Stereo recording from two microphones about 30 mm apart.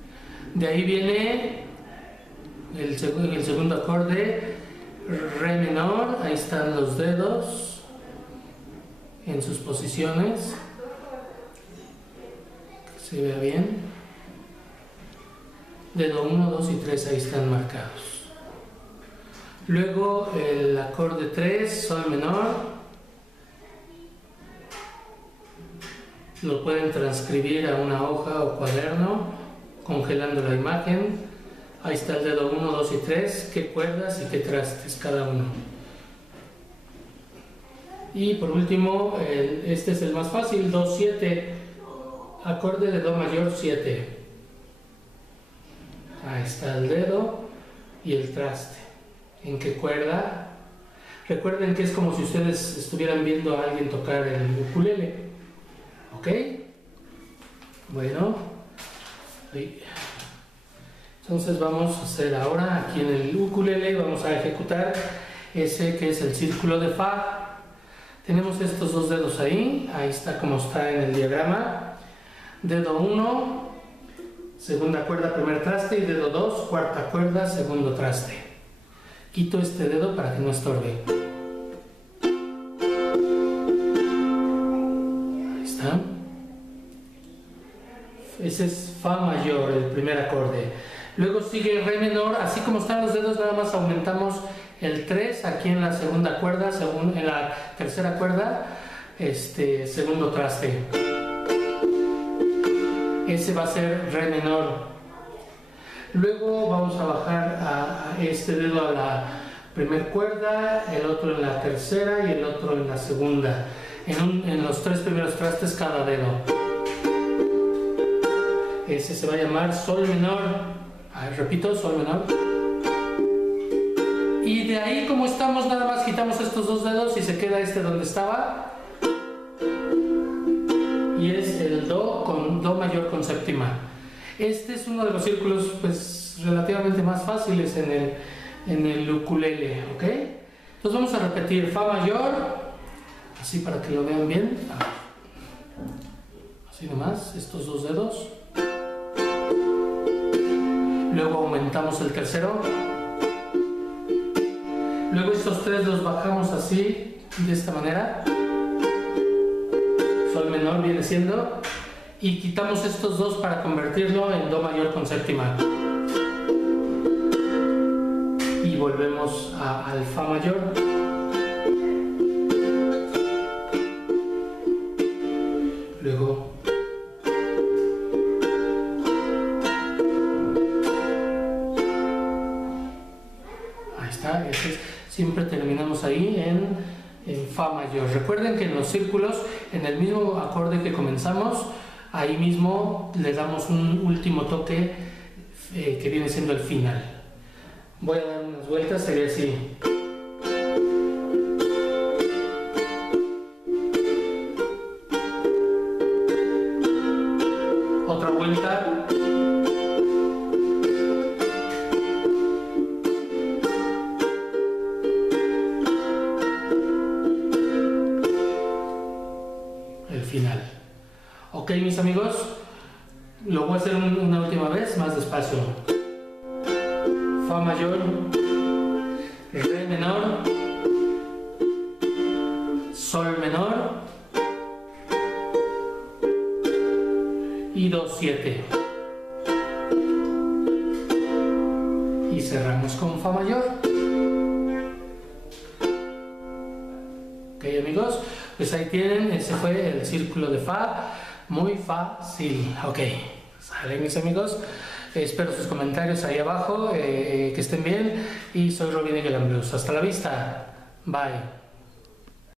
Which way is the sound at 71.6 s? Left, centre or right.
Centre.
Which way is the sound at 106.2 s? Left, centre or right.
Centre.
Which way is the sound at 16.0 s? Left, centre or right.
Centre.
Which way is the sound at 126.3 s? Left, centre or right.
Centre.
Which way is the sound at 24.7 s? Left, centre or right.
Centre.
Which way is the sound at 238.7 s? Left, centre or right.
Centre.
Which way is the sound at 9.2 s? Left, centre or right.
Centre.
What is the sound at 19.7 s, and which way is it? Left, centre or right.
Speech, centre.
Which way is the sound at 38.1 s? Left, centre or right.
Centre.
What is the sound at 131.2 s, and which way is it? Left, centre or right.
Music, centre.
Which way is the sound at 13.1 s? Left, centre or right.
Centre.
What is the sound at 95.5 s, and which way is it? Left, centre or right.
Speech, centre.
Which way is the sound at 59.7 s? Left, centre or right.
Centre.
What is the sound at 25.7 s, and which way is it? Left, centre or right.
Speech, centre.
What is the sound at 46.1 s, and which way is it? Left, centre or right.
A man's voice, centre.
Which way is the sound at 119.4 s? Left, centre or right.
Centre.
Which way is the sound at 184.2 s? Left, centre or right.
Centre.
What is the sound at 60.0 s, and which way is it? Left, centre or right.
Drawer open or close, centre.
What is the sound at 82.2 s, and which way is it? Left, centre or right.
Music, centre.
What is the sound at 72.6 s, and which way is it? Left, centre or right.
A man's voice, centre.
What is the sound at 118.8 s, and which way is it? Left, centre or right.
Speech, centre.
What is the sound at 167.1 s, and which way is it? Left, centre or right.
Music, centre.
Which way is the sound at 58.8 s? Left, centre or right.
Centre.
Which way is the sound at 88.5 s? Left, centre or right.
Centre.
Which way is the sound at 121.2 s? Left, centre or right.
Centre.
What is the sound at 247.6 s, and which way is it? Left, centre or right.
Speech, centre.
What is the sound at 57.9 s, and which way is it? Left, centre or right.
Speech, centre.